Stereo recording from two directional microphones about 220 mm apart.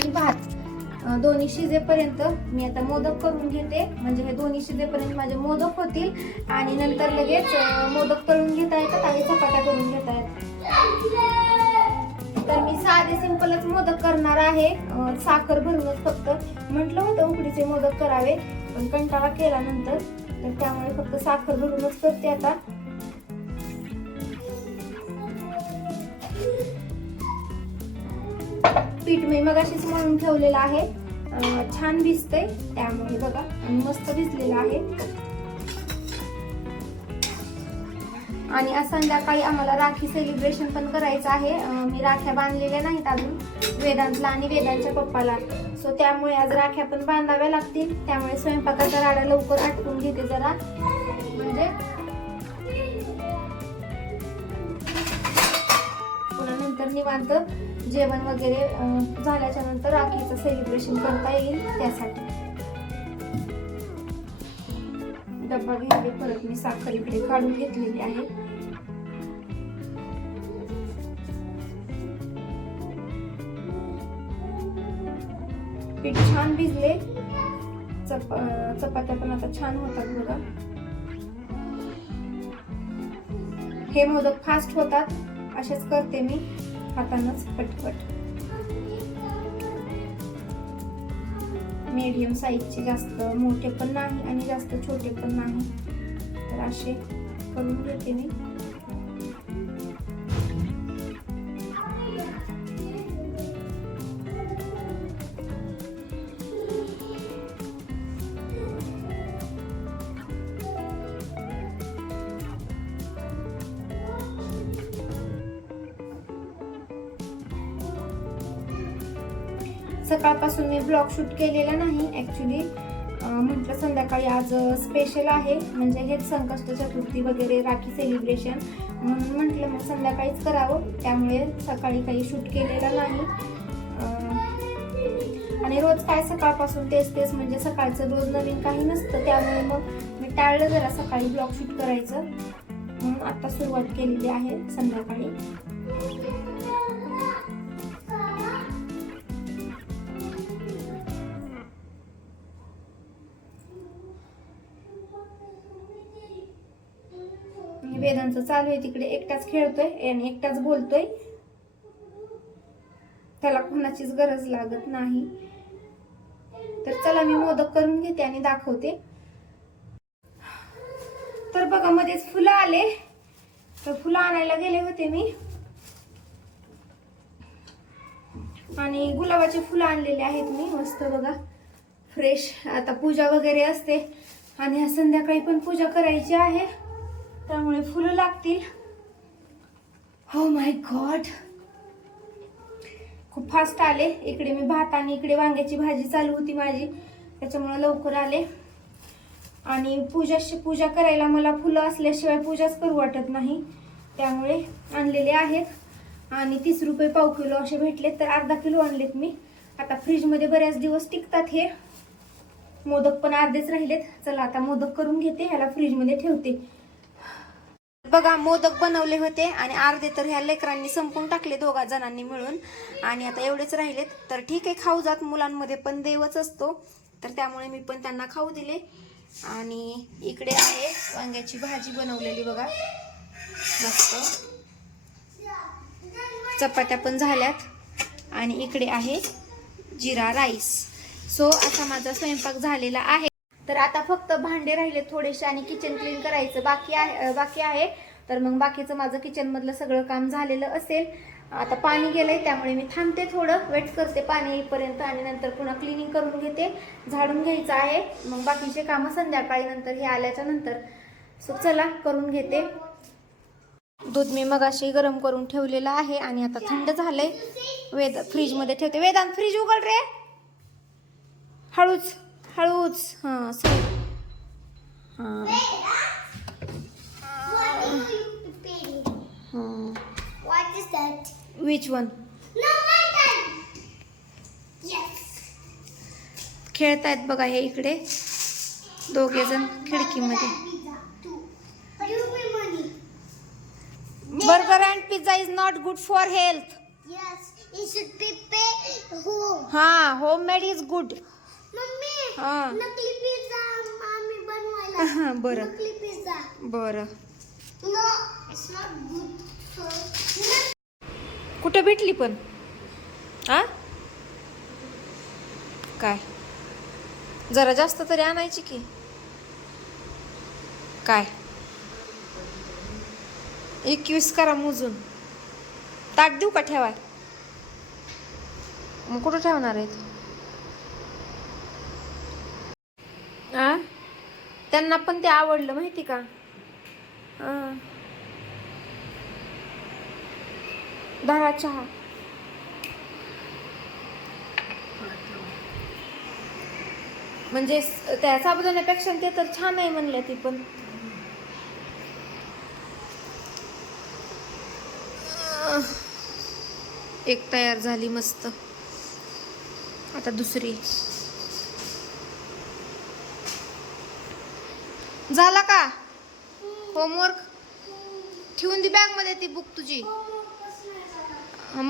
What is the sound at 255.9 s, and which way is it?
A woman's voice, 20° right (ahead or behind).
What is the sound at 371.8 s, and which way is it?
A woman's voice, 5° right (ahead or behind).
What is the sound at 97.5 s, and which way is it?
Speech, centre (ahead or behind).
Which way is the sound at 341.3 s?
5° right (ahead or behind).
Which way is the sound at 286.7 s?
5° right (ahead or behind).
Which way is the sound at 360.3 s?
5° right (ahead or behind).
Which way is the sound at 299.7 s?
10° right (ahead or behind).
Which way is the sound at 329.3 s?
5° right (ahead or behind).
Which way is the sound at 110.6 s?
Centre (ahead or behind).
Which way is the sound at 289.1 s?
5° right (ahead or behind).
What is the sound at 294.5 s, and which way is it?
A woman's voice, 5° right (ahead or behind).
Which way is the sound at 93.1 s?
Centre (ahead or behind).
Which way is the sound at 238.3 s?
5° right (ahead or behind).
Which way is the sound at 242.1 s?
Centre (ahead or behind).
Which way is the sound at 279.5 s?
Centre (ahead or behind).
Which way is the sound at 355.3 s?
5° right (ahead or behind).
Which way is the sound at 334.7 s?
Centre (ahead or behind).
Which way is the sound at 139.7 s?
Centre (ahead or behind).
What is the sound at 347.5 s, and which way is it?
A woman's voice, 20° right (ahead or behind).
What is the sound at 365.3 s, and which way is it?
A woman's voice, centre (ahead or behind).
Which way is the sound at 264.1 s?
Centre (ahead or behind).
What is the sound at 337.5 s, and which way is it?
A woman's voice, 10° right (ahead or behind).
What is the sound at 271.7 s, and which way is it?
A woman's voice, 5° left (ahead or behind).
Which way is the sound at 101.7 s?
Centre (ahead or behind).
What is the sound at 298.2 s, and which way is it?
Child singing, 15° right (ahead or behind).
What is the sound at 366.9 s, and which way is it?
A woman's voice, 10° right (ahead or behind).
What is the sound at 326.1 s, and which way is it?
A woman's voice, 5° right (ahead or behind).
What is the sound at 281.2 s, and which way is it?
Speech, centre (ahead or behind).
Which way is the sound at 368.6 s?
20° right (ahead or behind).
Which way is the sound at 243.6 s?
20° right (ahead or behind).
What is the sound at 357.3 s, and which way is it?
A woman's voice, 5° right (ahead or behind).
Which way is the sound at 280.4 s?
50° left (ahead or behind).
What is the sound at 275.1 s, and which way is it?
Speech, centre (ahead or behind).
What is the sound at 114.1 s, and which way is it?
Music, centre (ahead or behind).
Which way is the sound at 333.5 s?
Centre (ahead or behind).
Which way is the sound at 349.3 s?
20° right (ahead or behind).